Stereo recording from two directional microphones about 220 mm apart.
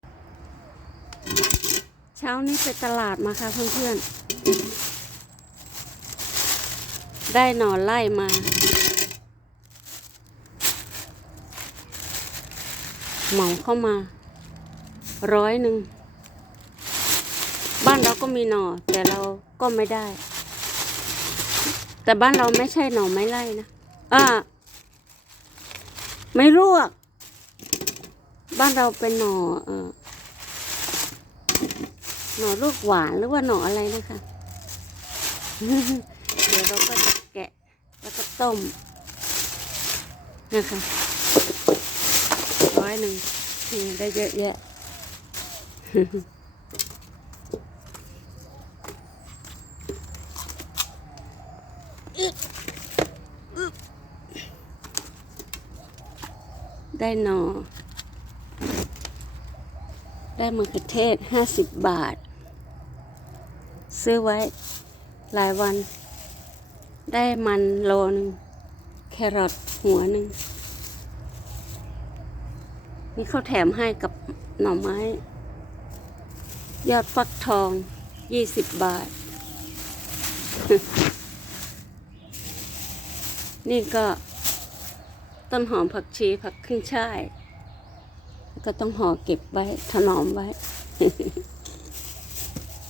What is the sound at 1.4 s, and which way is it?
Coin, 30° left (ahead or behind).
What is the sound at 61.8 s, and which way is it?
Speech, 5° left (ahead or behind).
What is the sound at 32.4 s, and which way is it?
Speech, 15° left (ahead or behind).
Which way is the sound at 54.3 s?
35° left (ahead or behind).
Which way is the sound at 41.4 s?
10° left (ahead or behind).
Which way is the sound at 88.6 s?
20° left (ahead or behind).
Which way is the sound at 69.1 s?
20° left (ahead or behind).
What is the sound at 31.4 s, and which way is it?
Typewriter, 30° left (ahead or behind).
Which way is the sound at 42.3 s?
5° right (ahead or behind).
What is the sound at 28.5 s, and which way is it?
Speech, 15° left (ahead or behind).